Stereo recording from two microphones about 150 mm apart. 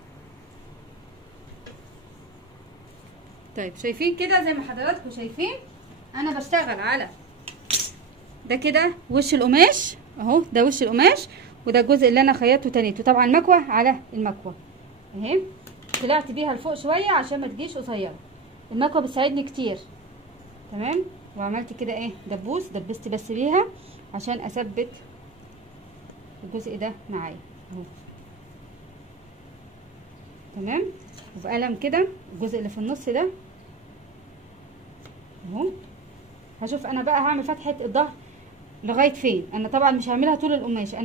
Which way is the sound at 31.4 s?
80° right.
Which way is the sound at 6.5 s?
90° right.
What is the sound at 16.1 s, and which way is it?
A woman's voice, 40° right (ahead or behind).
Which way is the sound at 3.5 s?
60° right (ahead or behind).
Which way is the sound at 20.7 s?
50° right (ahead or behind).